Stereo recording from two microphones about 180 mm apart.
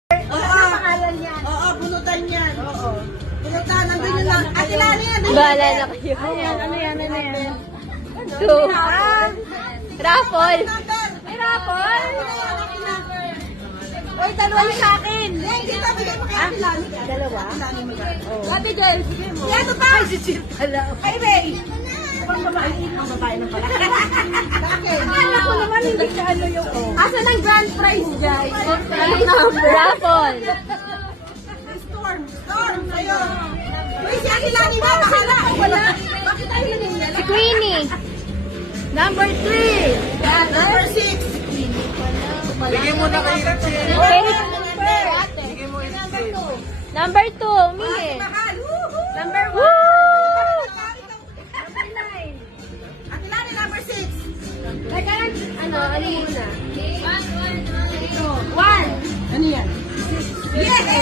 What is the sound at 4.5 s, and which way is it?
Children playing, 20° left (ahead or behind).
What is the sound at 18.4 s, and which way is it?
Speech, 20° left (ahead or behind).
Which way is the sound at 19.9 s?
Centre (ahead or behind).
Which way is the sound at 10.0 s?
Centre (ahead or behind).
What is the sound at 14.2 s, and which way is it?
A woman's voice, 20° right (ahead or behind).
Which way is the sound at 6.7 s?
15° left (ahead or behind).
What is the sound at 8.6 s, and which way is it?
Speech, 15° left (ahead or behind).